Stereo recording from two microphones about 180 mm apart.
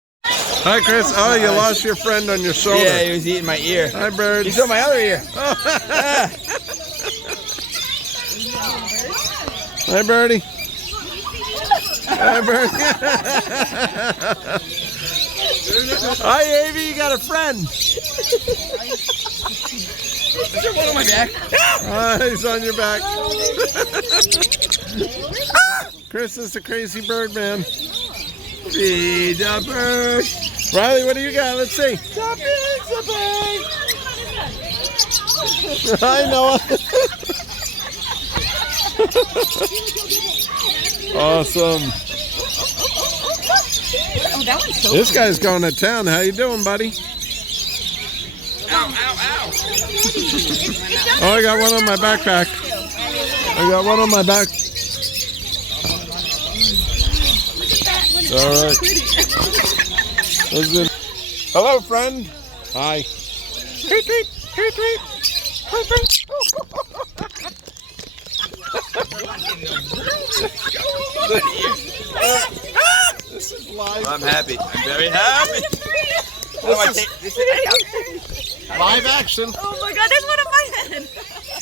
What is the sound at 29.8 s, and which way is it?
Speech, 20° right (ahead or behind).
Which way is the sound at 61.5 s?
35° left (ahead or behind).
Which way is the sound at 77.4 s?
10° right (ahead or behind).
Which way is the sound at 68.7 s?
10° right (ahead or behind).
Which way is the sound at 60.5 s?
30° left (ahead or behind).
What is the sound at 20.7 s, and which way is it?
Speech, 90° left.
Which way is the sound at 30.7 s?
5° left (ahead or behind).